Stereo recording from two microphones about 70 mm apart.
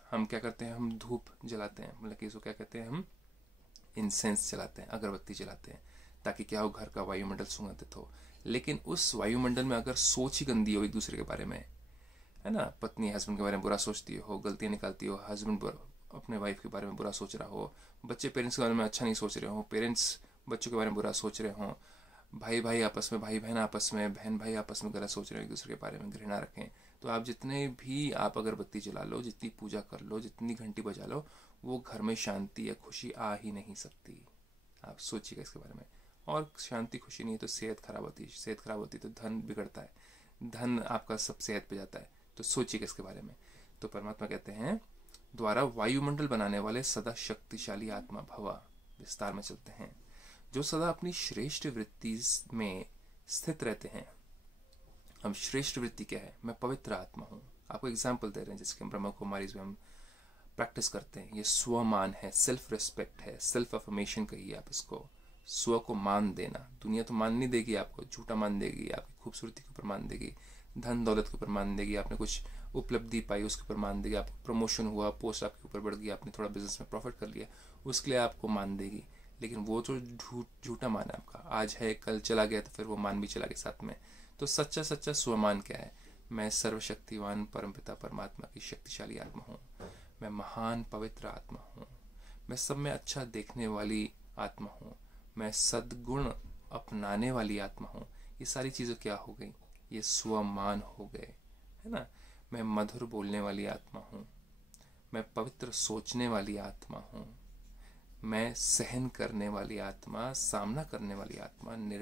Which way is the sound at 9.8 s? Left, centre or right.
Centre.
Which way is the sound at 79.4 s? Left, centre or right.
Centre.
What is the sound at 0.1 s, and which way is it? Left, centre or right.
Speech, centre.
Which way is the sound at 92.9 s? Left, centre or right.
Centre.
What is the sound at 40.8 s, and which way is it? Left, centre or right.
Speech, centre.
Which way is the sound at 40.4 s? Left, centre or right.
Right.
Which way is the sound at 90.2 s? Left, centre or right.
Centre.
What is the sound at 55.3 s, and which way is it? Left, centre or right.
Speech, centre.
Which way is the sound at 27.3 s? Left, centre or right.
Centre.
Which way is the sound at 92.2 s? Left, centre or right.
Centre.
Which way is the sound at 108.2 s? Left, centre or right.
Centre.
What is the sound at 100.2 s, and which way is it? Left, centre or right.
Speech, centre.